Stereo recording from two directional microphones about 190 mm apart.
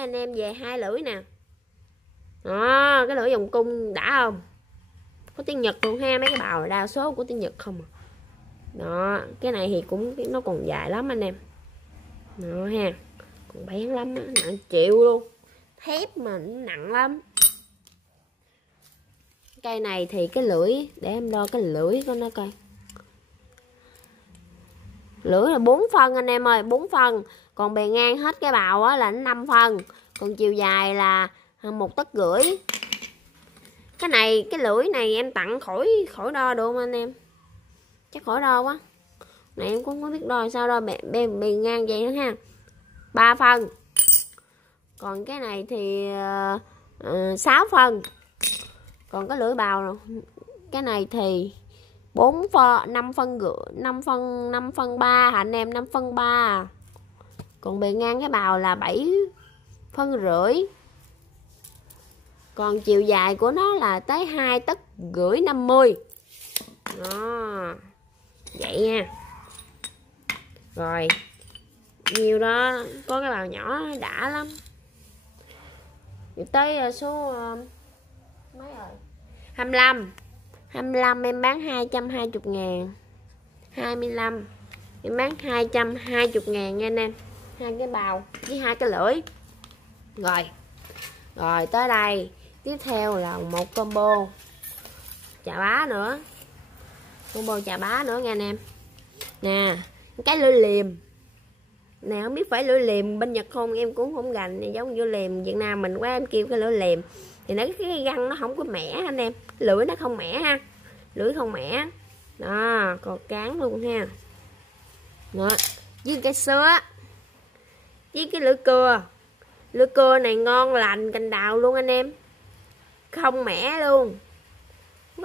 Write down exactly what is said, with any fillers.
Anh em về hai lưỡi nè. Đó, cái lưỡi vòng cung đã không? Có tiếng Nhật luôn ha, mấy cái bào đa số của tiếng Nhật không à. Đó, cái này thì cũng nó còn dài lắm anh em. Đó ha, còn bén lắm á, nặng triệu luôn. Thép mà nó nặng lắm. Cây này thì cái lưỡi, để em đo cái lưỡi của nó coi. Lưỡi là bốn phân anh em ơi, bốn phân. Còn bề ngang hết cái bào á là năm phân. Còn chiều dài là một tấc rưỡi. Cái này, cái lưỡi này em tặng khỏi khỏi đo được không anh em? Chắc khỏi đo quá. Này em cũng không biết đo sao đo bề, bề, bề ngang vậy nữa ha. ba phân. Còn cái này thì uh, uh, sáu phân. Còn cái lưỡi bào cái này thì bốn phân, năm phân rưỡi, năm phân, năm phân ba hả anh em, năm phân ba. Còn bề ngang cái bào là bảy phân rưỡi. Còn chiều dài của nó là tới hai tấc rưỡi năm mươi. Đó. Vậy nha. Rồi. Nhiều đó, có cái bào nhỏ đã lắm. Tới số uh, mấy rồi? hai mươi lăm. hai mươi lăm em bán hai trăm hai mươi ngàn. hai mươi lăm em bán hai trăm hai mươi ngàn nha anh em. Hai cái bào với hai cái lưỡi. Rồi. Rồi tới đây, tiếp theo là một combo chà bá nữa. Combo chà bá nữa nha anh em. Nè, cái lưỡi liềm. Nè, không biết phải lưỡi liềm bên Nhật không, em cũng không gành, giống như liềm Việt Nam mình quá em kêu cái lưỡi liềm. Thì nó cái răng nó không có mẻ anh em, lưỡi nó không mẻ ha. Lưỡi không mẻ. Đó, còn cán luôn ha. Đó, với cái sứa. Với cái lưỡi cưa. Lưỡi cưa này ngon lành cành đào luôn anh em. Không mẻ luôn.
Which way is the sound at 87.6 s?
25° left (ahead or behind).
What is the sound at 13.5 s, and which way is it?
Cutlery, 5° right (ahead or behind).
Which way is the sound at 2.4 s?
5° right (ahead or behind).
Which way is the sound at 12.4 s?
5° right (ahead or behind).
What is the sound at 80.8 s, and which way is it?
A woman's voice, 10° left (ahead or behind).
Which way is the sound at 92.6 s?
15° right (ahead or behind).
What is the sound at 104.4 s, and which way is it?
A woman's voice, 10° right (ahead or behind).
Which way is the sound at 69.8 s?
15° left (ahead or behind).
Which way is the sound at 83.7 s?
Centre (ahead or behind).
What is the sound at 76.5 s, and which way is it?
A woman's voice, 20° left (ahead or behind).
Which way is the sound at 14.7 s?
25° right (ahead or behind).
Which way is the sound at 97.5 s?
10° left (ahead or behind).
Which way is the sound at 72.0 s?
10° left (ahead or behind).